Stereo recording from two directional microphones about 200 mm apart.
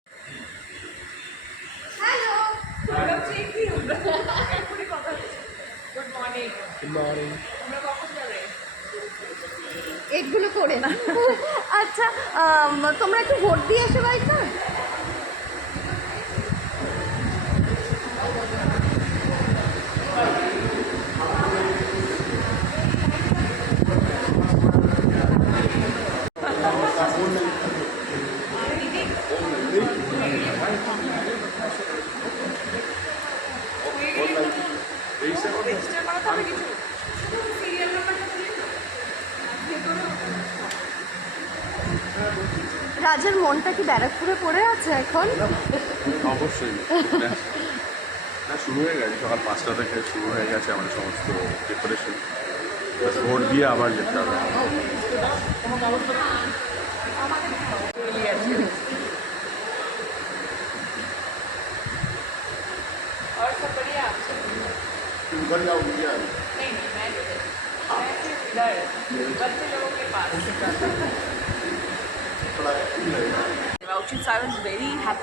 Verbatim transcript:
এগুলো করে না। আচ্ছা তোমরা একটু ভোট দিয়ে এসো ভাই না। রাজার মনটা কি ব্যারাকপুরে পড়ে আছে এখন? অবশ্যই শুরু হয়ে গেছে, সকাল পাঁচটা থেকে শুরু হয়ে গেছে আমাদের সমস্ত প্রিপারেশন। ভোট দিয়ে আবার যেতে হবে। Bauchi, so I was very happy.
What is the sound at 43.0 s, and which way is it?
Speech, 10° left (ahead or behind).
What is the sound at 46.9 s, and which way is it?
Speech, 20° left (ahead or behind).